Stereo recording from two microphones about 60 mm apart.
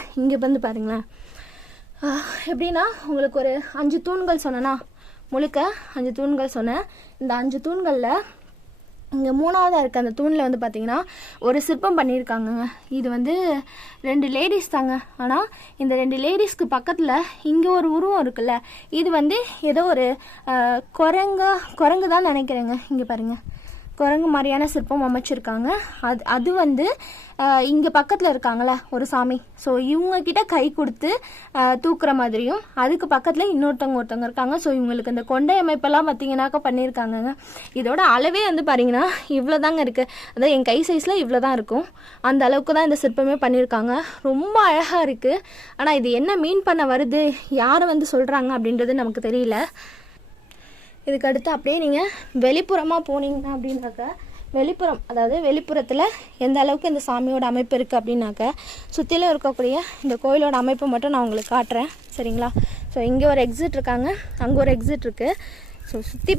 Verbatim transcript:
இங்கே வந்து பாருங்களேன், எப்படின்னா உங்களுக்கு ஒரு அஞ்சு தூண்கள் சொன்னேன்னா, முழுக்க அஞ்சு தூண்கள் சொன்னேன். இந்த அஞ்சு தூண்களில் இங்கே மூணாவதாக இருக்க அந்த தூணில் வந்து பார்த்திங்கன்னா ஒரு சிற்பம் பண்ணியிருக்காங்கங்க. இது வந்து ரெண்டு லேடிஸ் தாங்க. ஆனால் இந்த ரெண்டு லேடிஸ்க்கு பக்கத்தில் இங்கே ஒரு உருவம் இருக்குல்ல, இது வந்து ஏதோ ஒரு குரங்க குரங்கு தான் நினைக்கிறேங்க. இங்கே பாருங்கள், குரங்கு மாதிரியான சிற்பம் அமைச்சிருக்காங்க. அது அது வந்து இங்கே பக்கத்தில் இருக்காங்களே ஒரு சாமி, ஸோ இவங்கக்கிட்ட கை கொடுத்து தூக்குற மாதிரியும், அதுக்கு பக்கத்தில் இன்னொருத்தவங்க ஒருத்தவங்க இருக்காங்க. ஸோ இவங்களுக்கு இந்த கொண்டை அமைப்பெல்லாம் பார்த்தீங்கன்னாக்கா பண்ணியிருக்காங்கங்க. இதோட அளவே வந்து பாருங்கன்னா இவ்வளோ தாங்க இருக்குது. அதாவது என் கை சைஸில் இவ்வளோ தான் இருக்கும். அந்த அளவுக்கு தான் இந்த சிற்பமே பண்ணியிருக்காங்க. ரொம்ப அழகாக இருக்குது. ஆனால் இது என்ன மீன் பண்ண வருது, யாரை வந்து சொல்கிறாங்க அப்படின்றது நமக்கு தெரியல. இதுக்கு அடுத்து அப்படியே நீங்கள் வெளிப்புறமாக போனீங்கன்னா அப்படின்னாக்கா, வெளிப்புறம் அதாவது வெளிப்புறத்தில் எந்த அளவுக்கு இந்த சாமியோட அமைப்பு இருக்குது அப்படின்னாக்க, சுற்றிலும் இருக்கக்கூடிய இந்த கோயிலோட அமைப்பு மட்டும் நான் உங்களுக்கு காட்டுறேன், சரிங்களா? ஸோ இங்கே ஒரு எக்ஸிட் இருக்காங்க, அங்கே ஒரு எக்ஸிட் இருக்குது. ஸோ சுற்றி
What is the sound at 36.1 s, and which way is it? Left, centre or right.
Speech, left.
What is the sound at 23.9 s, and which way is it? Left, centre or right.
A woman's voice, left.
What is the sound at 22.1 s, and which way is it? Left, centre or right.
A woman's voice, left.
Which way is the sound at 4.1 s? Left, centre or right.
Right.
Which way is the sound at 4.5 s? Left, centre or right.
Centre.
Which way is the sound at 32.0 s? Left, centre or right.
Centre.